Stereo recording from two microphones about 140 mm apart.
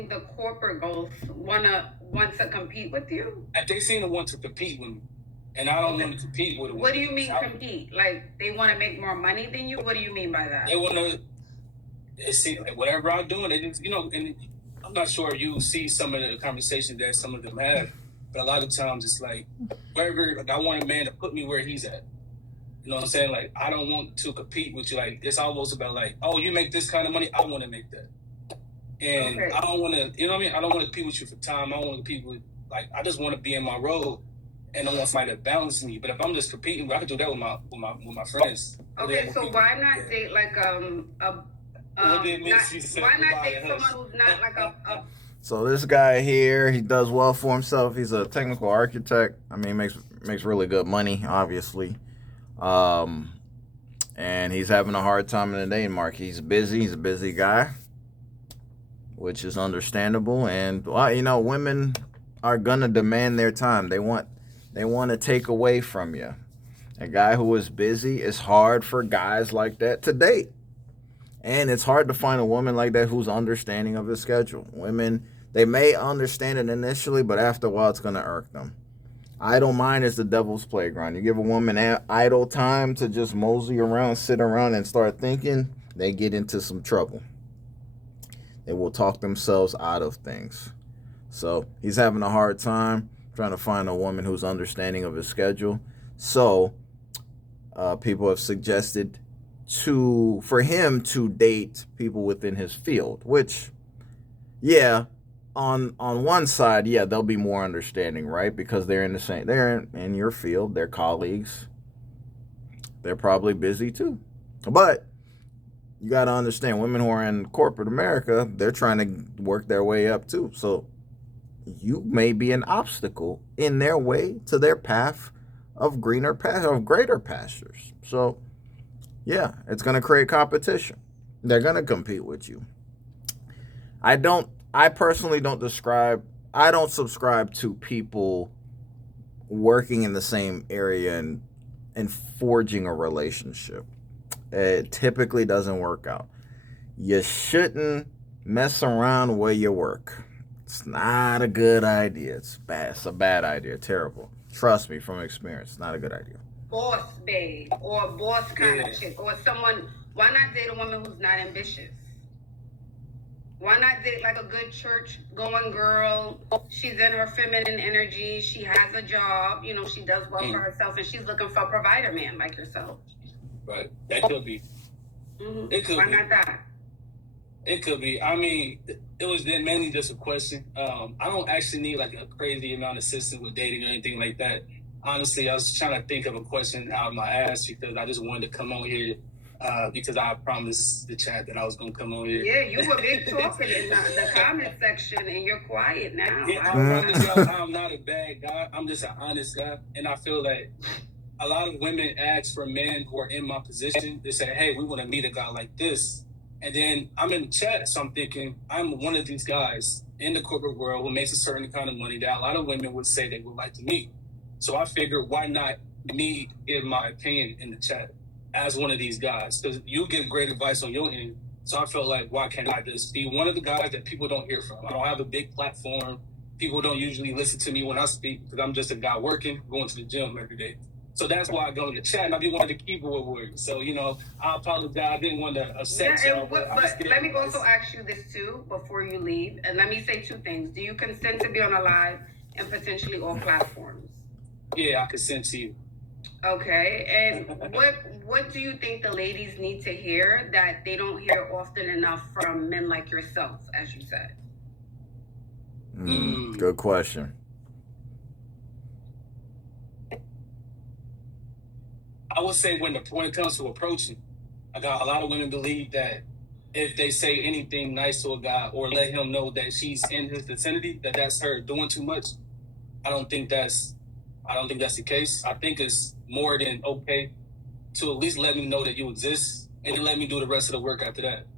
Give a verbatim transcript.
the corporate goals wanna want to compete with you? They seem to want to compete with me, and I don't okay. want to compete with them. What do you mean I, compete? Like they want to make more money than you? What do you mean by that? They want to. It seems like whatever I'm doing, it is, you know, and I'm not sure you see some of the conversations that some of them have, but a lot of times it's like wherever. Like I want a man to put me where he's at. You know what I'm saying? Like I don't want to compete with you. Like it's almost about like, oh, you make this kind of money, I want to make that. And okay. I don't want to, you know what I mean? I don't want to compete with you for time. I don't want to compete with, like, I just want to be in my role and I want somebody to balance me. But if I'm just competing, I can do that with my with my with my friends. Okay, so why not date like um a um not, why not date someone who's not like a, a So this guy here, he does well for himself. He's a technical architect. I mean, makes makes really good money, obviously. Um, and he's having a hard time in the dating market. He's busy. He's a busy guy, which is understandable. And well, you know, women are gonna demand their time. They want they want to take away from you. A guy who is busy, it's hard for guys like that to date. And it's hard to find a woman like that who's understanding of his schedule. Women, they may understand it initially, but after a while, it's going to irk them. Idle mind is the devil's playground. You give a woman a- idle time to just mosey around, sit around, and start thinking, they get into some trouble. They will talk themselves out of things. So he's having a hard time trying to find a woman who's understanding of his schedule. So uh, people have suggested to for him to date people within his field, which, yeah, on on one side, yeah, they'll be more understanding, right? Because they're in the same, they're in, in your field, they're colleagues. They're probably busy too. But you got to understand, women who are in corporate America, they're trying to work their way up too. So you may be an obstacle in their way to their path of greener path of greater pastures. So yeah, it's going to create competition. They're going to compete with you. I don't, I personally don't describe, I don't subscribe to people working in the same area and, and forging a relationship. It typically doesn't work out. You shouldn't mess around where you work. It's not a good idea. It's bad. It's a bad idea. Terrible. Trust me from experience. It's not a good idea. Boss babe or a boss kind yeah. of chick or someone. Why not date a woman who's not ambitious? Why not date like a good church going girl? She's in her feminine energy. She has a job. You know, she does well mm. for herself, and she's looking for a provider man like yourself. Right. That could be. Mm-hmm. It could Why be. not that? It could be. I mean, it was mainly just a question. Um, I don't actually need like a crazy amount of assistance with dating or anything like that. Honestly, I was trying to think of a question out of my ass because I just wanted to come on here uh, because I promised the chat that I was going to come on here. Yeah, you were big talking in the, the comment section and you're quiet now. Yeah, I promise y'all I'm not a bad guy. I'm just an honest guy. And I feel like a lot of women ask for men who are in my position. They say, hey, we want to meet a guy like this. And then I'm in the chat, so I'm thinking I'm one of these guys in the corporate world who makes a certain kind of money that a lot of women would say they would like to meet. So I figured, why not me give my opinion in the chat as one of these guys? Because you give great advice on your end. So I felt like, why can't I just be one of the guys that people don't hear from? I don't have a big platform. People don't usually listen to me when I speak because I'm just a guy working, going to the gym every day. So that's why I go in the chat, and I be wanting to keep it with So, you know, I apologize. I didn't want to upset yeah, y'all. But, but let me also ask you this, too, before you leave. And let me say two things. Do you consent to be on a live and potentially all platforms? Yeah, I consent to you. Okay. And what what do you think the ladies need to hear that they don't hear often enough from men like yourself, as you said? Mm, good question. I would say when the when it comes to approaching, I got a lot of women believe that if they say anything nice to a guy or let him know that she's in his vicinity, that that's her doing too much. I don't think that's I don't think that's the case. I think it's more than okay to at least let me know that you exist and then let me do the rest of the work after that.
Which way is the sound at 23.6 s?
60° left (ahead or behind).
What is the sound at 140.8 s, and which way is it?
Speech, 20° left (ahead or behind).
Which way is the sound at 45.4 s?
15° left (ahead or behind).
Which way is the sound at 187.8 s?
60° left (ahead or behind).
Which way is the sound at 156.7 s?
60° left (ahead or behind).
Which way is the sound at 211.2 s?
60° left (ahead or behind).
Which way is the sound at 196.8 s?
20° left (ahead or behind).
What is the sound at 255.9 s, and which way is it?
Grunt, 20° left (ahead or behind).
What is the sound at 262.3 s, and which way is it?
A man's voice, 60° left (ahead or behind).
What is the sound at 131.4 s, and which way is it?
Speech, 30° left (ahead or behind).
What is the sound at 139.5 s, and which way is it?
Speech, 10° left (ahead or behind).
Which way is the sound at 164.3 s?
60° left (ahead or behind).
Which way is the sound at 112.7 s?
15° left (ahead or behind).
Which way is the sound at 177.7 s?
60° left (ahead or behind).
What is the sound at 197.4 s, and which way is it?
Speech, 60° left (ahead or behind).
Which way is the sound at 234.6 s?
60° left (ahead or behind).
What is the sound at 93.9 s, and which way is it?
Speech, 15° left (ahead or behind).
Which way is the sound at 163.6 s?
60° left (ahead or behind).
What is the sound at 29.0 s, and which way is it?
A man's voice, 60° left (ahead or behind).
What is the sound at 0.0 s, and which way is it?
A man's voice, 60° left (ahead or behind).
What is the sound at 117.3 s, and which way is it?
Speech, 10° left (ahead or behind).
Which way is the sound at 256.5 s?
20° left (ahead or behind).